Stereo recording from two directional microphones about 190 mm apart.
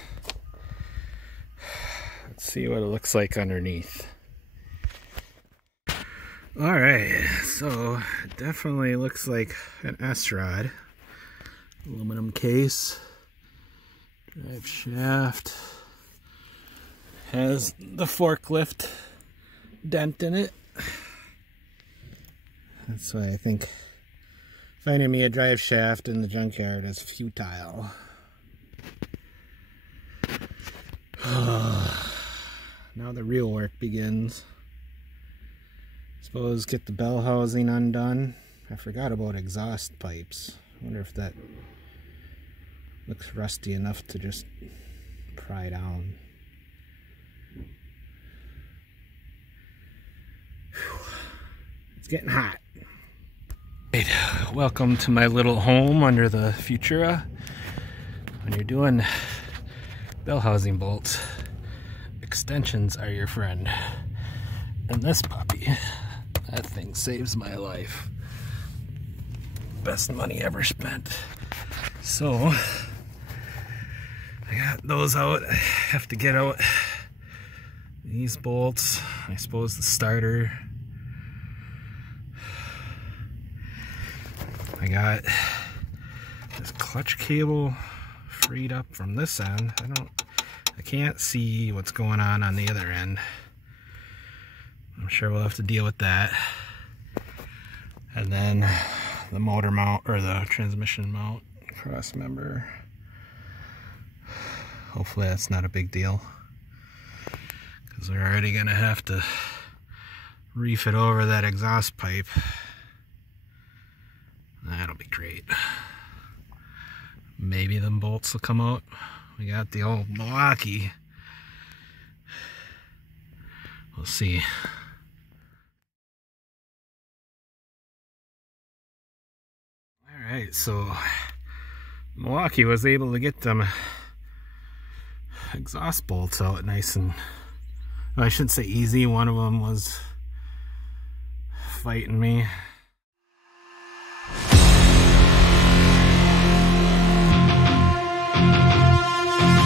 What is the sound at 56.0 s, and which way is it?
Speech, 20° left (ahead or behind).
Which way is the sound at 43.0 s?
15° right (ahead or behind).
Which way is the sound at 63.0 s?
10° left (ahead or behind).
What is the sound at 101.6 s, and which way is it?
Speech, 50° right (ahead or behind).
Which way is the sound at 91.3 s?
20° right (ahead or behind).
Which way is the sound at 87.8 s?
15° right (ahead or behind).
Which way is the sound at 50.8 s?
10° right (ahead or behind).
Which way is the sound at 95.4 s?
30° right (ahead or behind).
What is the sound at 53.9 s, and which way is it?
Speech, centre (ahead or behind).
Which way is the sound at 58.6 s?
15° right (ahead or behind).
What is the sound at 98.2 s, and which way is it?
Speech, 45° right (ahead or behind).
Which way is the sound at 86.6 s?
15° right (ahead or behind).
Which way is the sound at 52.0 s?
15° right (ahead or behind).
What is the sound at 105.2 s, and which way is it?
Speech, 55° right (ahead or behind).